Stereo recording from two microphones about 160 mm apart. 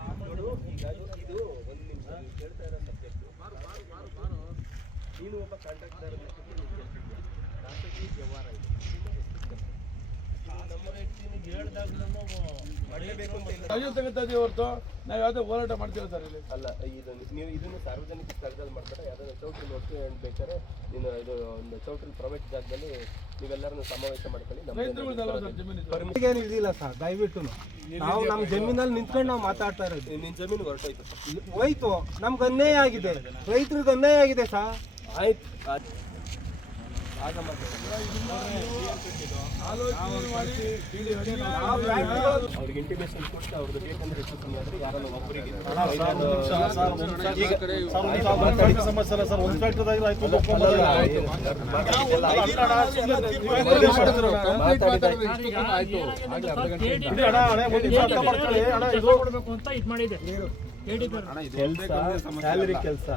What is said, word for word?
ಇದು ಒಂದು ನಿಮಿಷ ಕೇಳ್ತಾ ಇರೋ ಸಬ್ಜೆಕ್ಟು ನೀನು ಒಬ್ಬ ಕಾಂಟ್ರಾಕ್ಟರ್ ಖಾಸಗಿ ವ್ಯವಹಾರ ಇದೆ ತಗೋತೀವಿ ಹೊರತು ನಾವು ಯಾವುದೋ ಹೋರಾಟ ಮಾಡ್ತೀವಿ ಸರ್ ಇಲ್ಲಿ ಅಲ್ಲ ಇದು ನೀವು ಇದನ್ನು ಸಾರ್ವಜನಿಕ ಸ್ಥಳದಲ್ಲಿ ಮಾಡ್ತಾರೆ ಯಾವುದಾದ್ರು ಚೌಟ್ರಿ ನೋಡ್ತೀವಿ ಬೇಕಾದ್ರೆ ನೀನು ಇದು ಒಂದು ಚೌಟ್ರಿ ಪ್ರೈವೇಟ್ ಜಾಗದಲ್ಲಿ ನೀವೆಲ್ಲರನ್ನು ಸಮಾವೇಶ ಮಾಡ್ಕೊಳ್ಳಿ ಪರ್ಮಿಷನ್ ಇದಿಲ್ಲ ಸರ್ ದಯವಿಟ್ಟು ನಾವು ನಮ್ಮ ಜಮೀನಲ್ಲಿ ನಿಂತ್ಕೊಂಡು ನಾವು ಮಾತಾಡ್ತಾ ಇರೋದು ನಿನ್ನ ಜಮೀನು ಹೊರಟೋಯ್ತು ಹೋಯ್ತು ನಮ್ಗೆ ಅನ್ಯಾಯ ಆಗಿದೆ ರೈತರಿಗೆ ಅನ್ಯಾಯ ಆಗಿದೆ ಸರ್ ಆಯ್ತು ಆಗ ಅವ್ರಿಗೆ ಇಂಟಿಮೇಷನ್ ಕೊಟ್ಟು ಅವ್ರದ್ದು ಬೇಕಂದ್ರೆ ಹೆಚ್ಚು ಕಮ್ಮಿ ಆದರೆ ಯಾರನ್ನ ಒಬ್ಬರಿಗೆ ಸಮಸ್ಯೆ ಸರ್ ಒಂದು ಫ್ಯಾಕ್ಟ್ರಿದಾಗ ಆಯ್ತು ಸ್ಯಾಲರಿ ಕೆಲಸ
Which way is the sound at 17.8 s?
45° left (ahead or behind).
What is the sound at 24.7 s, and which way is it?
A man's voice, 25° left (ahead or behind).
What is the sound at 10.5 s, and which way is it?
Speech, 60° left (ahead or behind).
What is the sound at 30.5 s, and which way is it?
Speech, 45° left (ahead or behind).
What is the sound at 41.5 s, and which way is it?
Speech, 5° right (ahead or behind).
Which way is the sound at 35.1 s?
35° left (ahead or behind).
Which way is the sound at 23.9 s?
90° left.